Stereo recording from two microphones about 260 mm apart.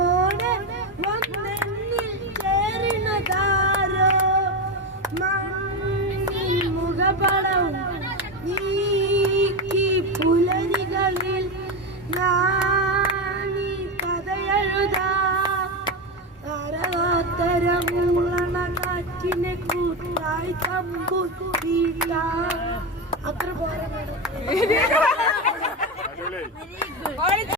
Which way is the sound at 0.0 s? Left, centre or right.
Right.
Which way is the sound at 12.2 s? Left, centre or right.
Right.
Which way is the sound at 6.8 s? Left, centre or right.
Right.